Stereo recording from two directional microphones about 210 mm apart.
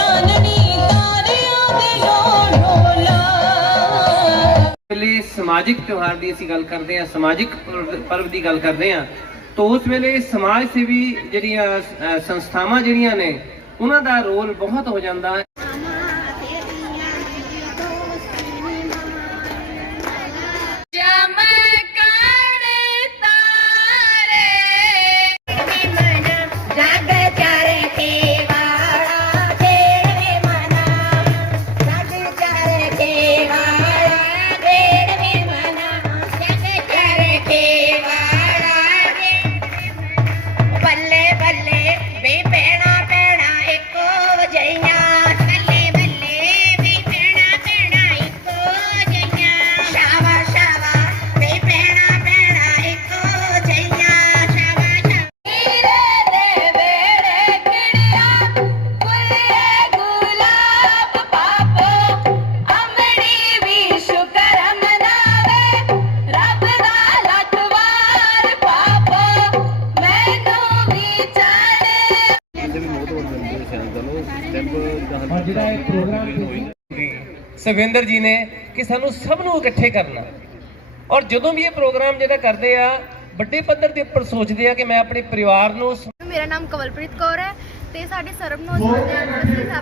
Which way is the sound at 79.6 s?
30° right (ahead or behind).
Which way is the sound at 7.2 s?
Centre (ahead or behind).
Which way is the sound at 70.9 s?
40° right (ahead or behind).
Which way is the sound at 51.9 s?
40° right (ahead or behind).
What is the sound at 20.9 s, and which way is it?
Child singing, 35° right (ahead or behind).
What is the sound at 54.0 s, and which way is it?
Music, 40° right (ahead or behind).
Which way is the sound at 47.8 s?
45° right (ahead or behind).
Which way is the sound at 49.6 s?
45° right (ahead or behind).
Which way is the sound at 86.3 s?
Centre (ahead or behind).